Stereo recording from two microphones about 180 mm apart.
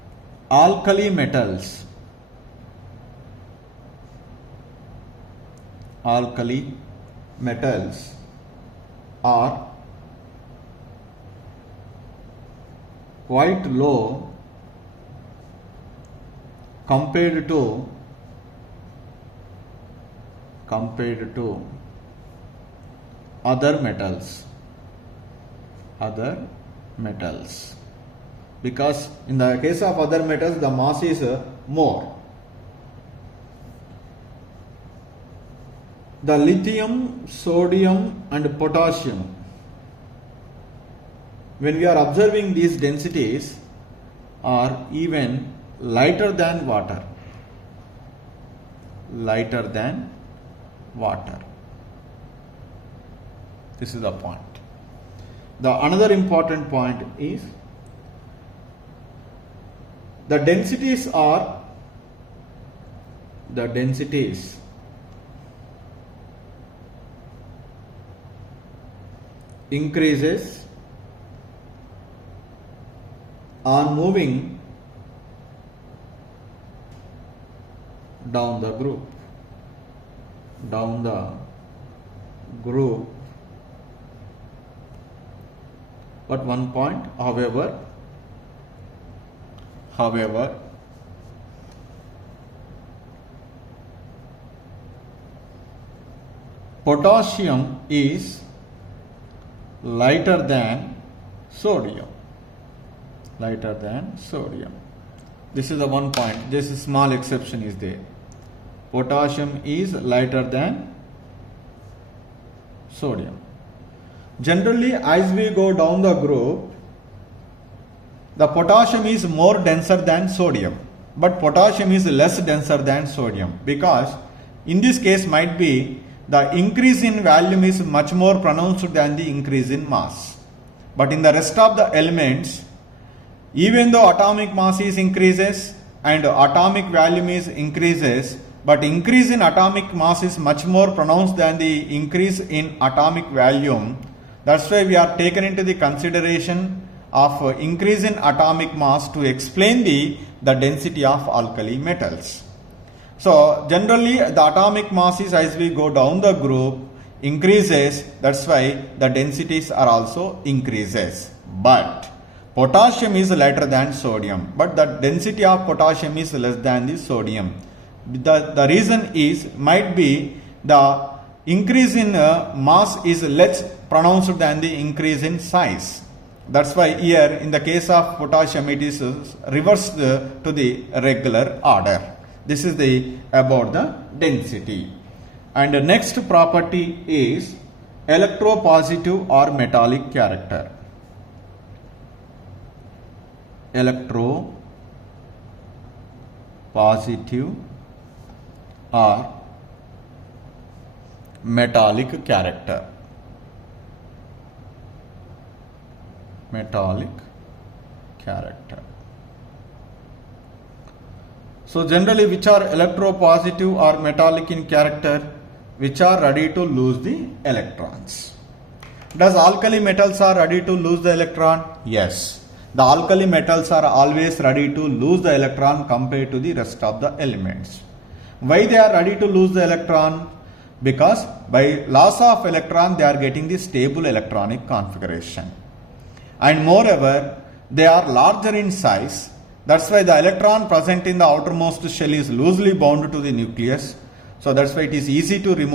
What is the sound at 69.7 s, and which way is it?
A man's voice, 55° right (ahead or behind).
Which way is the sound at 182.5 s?
50° right (ahead or behind).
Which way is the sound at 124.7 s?
45° right (ahead or behind).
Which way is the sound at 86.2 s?
55° right (ahead or behind).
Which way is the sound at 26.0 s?
55° right (ahead or behind).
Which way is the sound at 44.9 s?
60° right (ahead or behind).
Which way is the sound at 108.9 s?
50° right (ahead or behind).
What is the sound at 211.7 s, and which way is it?
A man's voice, 60° right (ahead or behind).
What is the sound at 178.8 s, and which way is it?
A man's voice, 45° right (ahead or behind).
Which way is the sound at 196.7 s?
60° right (ahead or behind).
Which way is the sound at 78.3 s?
55° right (ahead or behind).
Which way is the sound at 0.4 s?
60° right (ahead or behind).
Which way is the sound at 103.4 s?
50° right (ahead or behind).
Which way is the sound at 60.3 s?
60° right (ahead or behind).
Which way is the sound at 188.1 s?
65° right (ahead or behind).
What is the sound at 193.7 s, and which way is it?
A man's voice, 60° right (ahead or behind).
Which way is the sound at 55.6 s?
55° right (ahead or behind).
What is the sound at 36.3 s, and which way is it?
A man's voice, 60° right (ahead or behind).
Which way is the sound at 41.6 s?
60° right (ahead or behind).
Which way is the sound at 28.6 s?
60° right (ahead or behind).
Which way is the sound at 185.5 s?
55° right (ahead or behind).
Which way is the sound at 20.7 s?
60° right (ahead or behind).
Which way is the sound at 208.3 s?
60° right (ahead or behind).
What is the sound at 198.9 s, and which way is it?
A man's voice, 60° right (ahead or behind).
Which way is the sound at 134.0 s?
45° right (ahead or behind).